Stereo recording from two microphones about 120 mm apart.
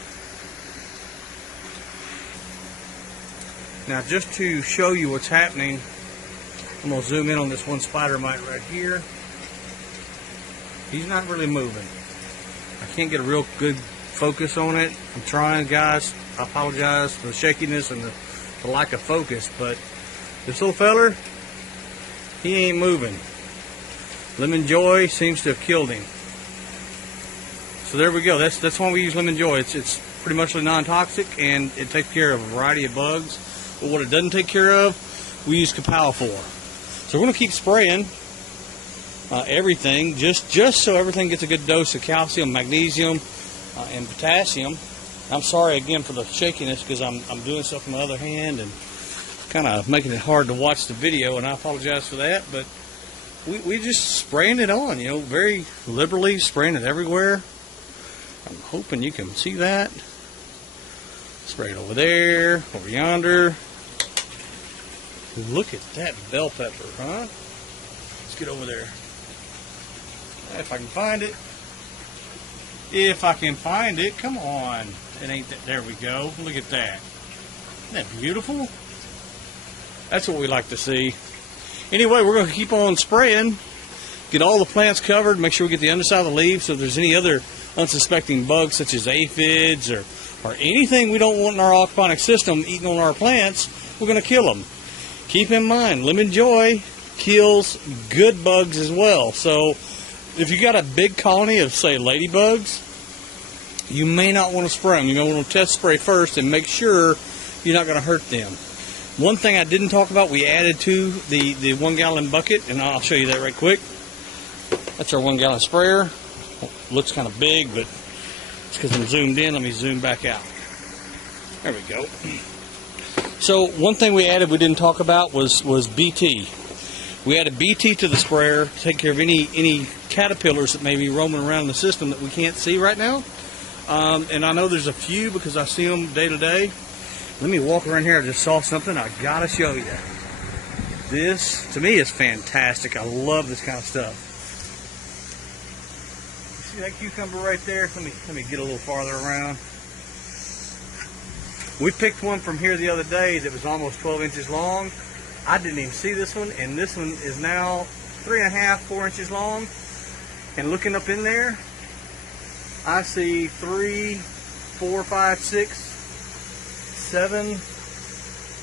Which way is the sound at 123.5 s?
45° left (ahead or behind).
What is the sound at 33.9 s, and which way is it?
Speech, 90° left.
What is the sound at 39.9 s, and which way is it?
Speech, 90° left.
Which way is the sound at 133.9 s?
60° left (ahead or behind).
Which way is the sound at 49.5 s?
50° left (ahead or behind).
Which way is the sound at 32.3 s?
40° left (ahead or behind).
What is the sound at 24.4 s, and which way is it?
Speech, 25° left (ahead or behind).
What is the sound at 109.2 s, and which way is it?
Speech, 85° left.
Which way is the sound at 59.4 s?
25° left (ahead or behind).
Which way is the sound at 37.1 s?
60° left (ahead or behind).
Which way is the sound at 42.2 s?
35° left (ahead or behind).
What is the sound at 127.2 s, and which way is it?
A man's voice, 40° left (ahead or behind).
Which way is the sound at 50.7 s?
30° left (ahead or behind).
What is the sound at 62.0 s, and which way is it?
Speech, 20° left (ahead or behind).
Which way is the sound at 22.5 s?
25° left (ahead or behind).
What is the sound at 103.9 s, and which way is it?
Speech, 40° left (ahead or behind).